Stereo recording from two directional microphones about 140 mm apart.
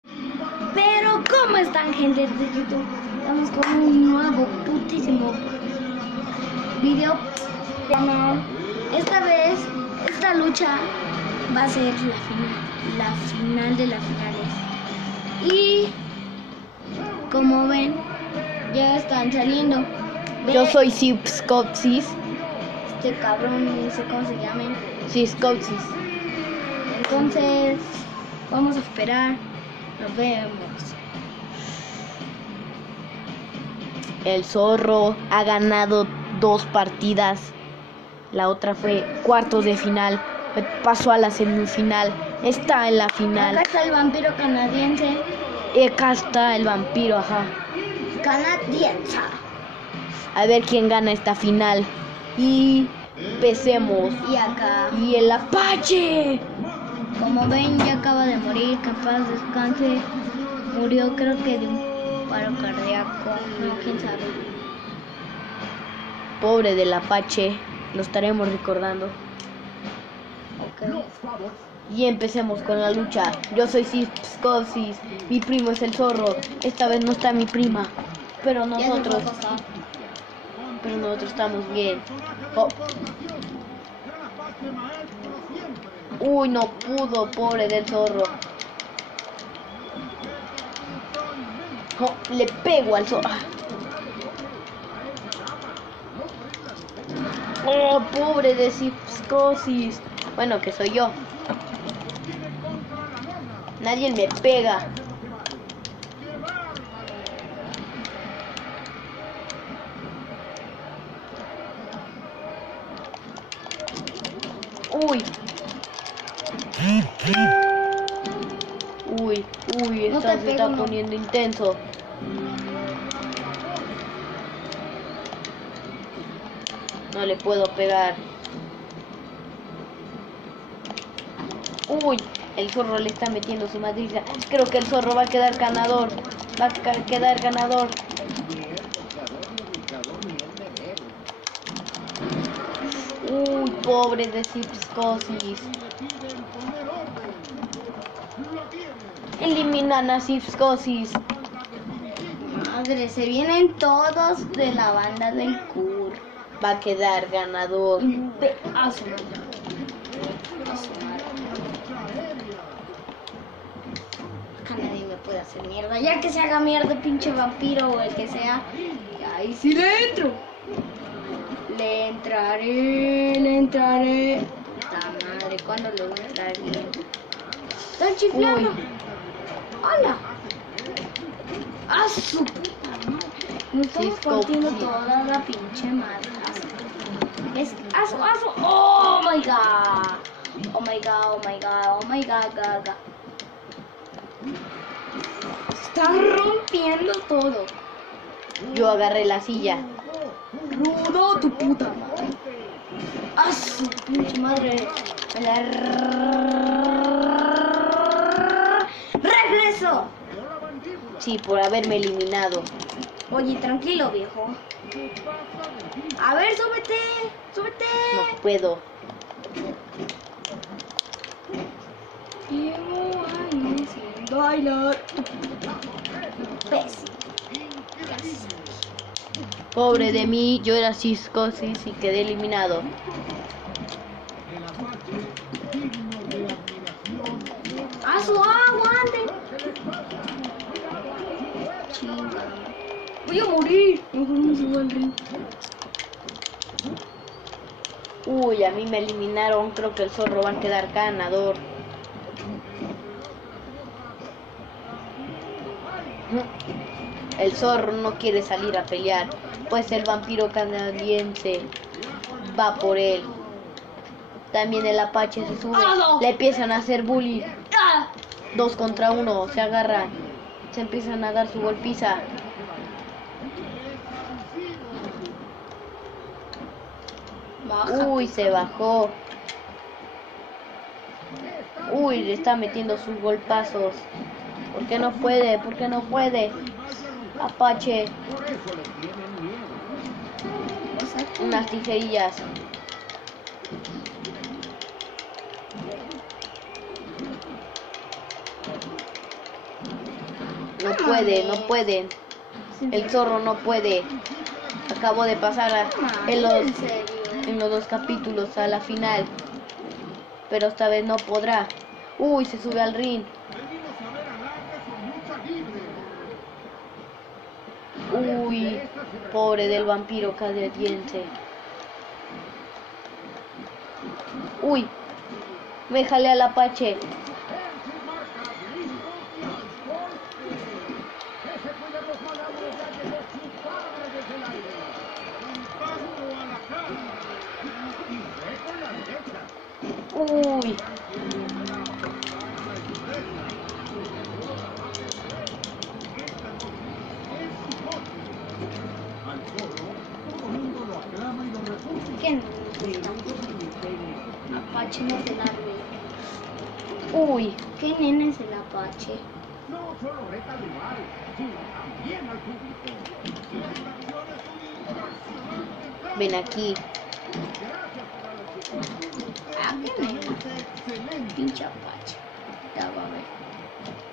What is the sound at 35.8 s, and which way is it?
Speech, 10° right (ahead or behind).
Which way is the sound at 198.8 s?
50° right (ahead or behind).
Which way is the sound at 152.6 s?
90° left.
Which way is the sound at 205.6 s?
90° left.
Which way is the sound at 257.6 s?
50° right (ahead or behind).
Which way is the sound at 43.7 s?
90° left.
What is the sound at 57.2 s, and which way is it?
Speech, 90° left.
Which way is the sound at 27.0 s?
90° left.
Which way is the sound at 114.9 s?
15° right (ahead or behind).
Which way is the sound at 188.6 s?
90° left.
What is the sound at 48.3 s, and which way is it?
Speech, 90° left.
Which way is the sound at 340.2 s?
55° right (ahead or behind).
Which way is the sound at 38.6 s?
40° right (ahead or behind).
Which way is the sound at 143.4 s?
55° right (ahead or behind).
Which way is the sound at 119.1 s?
50° right (ahead or behind).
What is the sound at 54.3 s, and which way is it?
Speech, 90° left.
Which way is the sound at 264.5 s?
50° right (ahead or behind).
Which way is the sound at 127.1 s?
50° right (ahead or behind).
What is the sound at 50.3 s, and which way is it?
A woman's voice, 45° right (ahead or behind).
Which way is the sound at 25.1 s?
50° right (ahead or behind).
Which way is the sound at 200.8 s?
90° left.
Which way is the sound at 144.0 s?
50° right (ahead or behind).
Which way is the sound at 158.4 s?
90° left.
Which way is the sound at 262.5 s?
50° right (ahead or behind).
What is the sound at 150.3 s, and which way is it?
Speech, 45° right (ahead or behind).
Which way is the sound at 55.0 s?
50° right (ahead or behind).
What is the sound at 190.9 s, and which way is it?
Speech, 90° left.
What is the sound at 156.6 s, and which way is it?
Speech, 50° right (ahead or behind).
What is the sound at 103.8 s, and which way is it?
Speech, 50° right (ahead or behind).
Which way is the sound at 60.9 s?
90° left.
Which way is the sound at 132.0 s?
50° right (ahead or behind).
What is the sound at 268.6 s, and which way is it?
A woman's voice, 50° right (ahead or behind).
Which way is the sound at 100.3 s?
45° right (ahead or behind).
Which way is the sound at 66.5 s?
50° right (ahead or behind).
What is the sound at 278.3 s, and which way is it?
A woman's voice, 50° right (ahead or behind).